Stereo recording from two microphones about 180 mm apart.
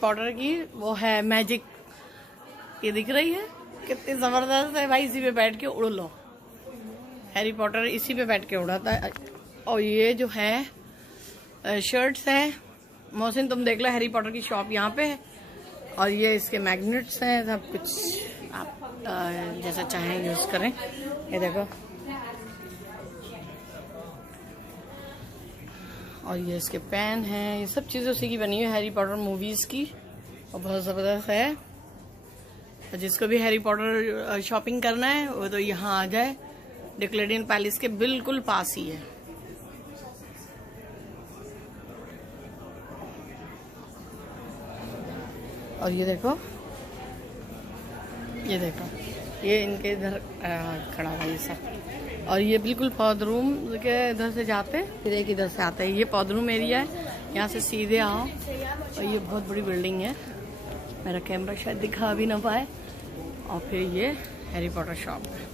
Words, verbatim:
Powder की वो है मैजिक, ये दिख रही है कितनी जबरदस्त है भाई। इसी पे बैठ के उड़ लो, हैरी पॉटर इसी पे बैठ के उड़ाता है। और ये जो है शर्ट्स है, मोहसिन तुम देख लो, हैरी पॉटर की शॉप यहाँ पे है। और ये इसके मैग्नेट्स हैं, सब कुछ आप जैसा चाहें यूज करें। ये देखो, और ये इसके पेन हैं, ये सब चीजें उसी की बनी हुई है, हैरी पॉटर मूवीज की, और बहुत जबरदस्त है। और जिसको भी हैरी पॉटर शॉपिंग करना है वो तो यहाँ आ जाए, डिक्लेडियन पैलेस के बिल्कुल पास ही है। और ये देखो, ये देखो, ये इनके इधर खड़ा है ये सब। और ये बिल्कुल पौध रूम के इधर से जाते फिर एक इधर से आता है, ये पौध रूम एरिया है, यहाँ से सीधे आओ। और ये बहुत बड़ी बिल्डिंग है, मेरा कैमरा शायद दिखा भी ना पाए। और फिर ये हैरी पॉटर शॉप है।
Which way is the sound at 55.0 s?
25° left (ahead or behind).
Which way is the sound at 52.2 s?
5° right (ahead or behind).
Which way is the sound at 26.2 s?
Centre (ahead or behind).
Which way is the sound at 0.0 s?
5° left (ahead or behind).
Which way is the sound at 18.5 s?
Centre (ahead or behind).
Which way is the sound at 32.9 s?
5° right (ahead or behind).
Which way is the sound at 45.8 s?
20° left (ahead or behind).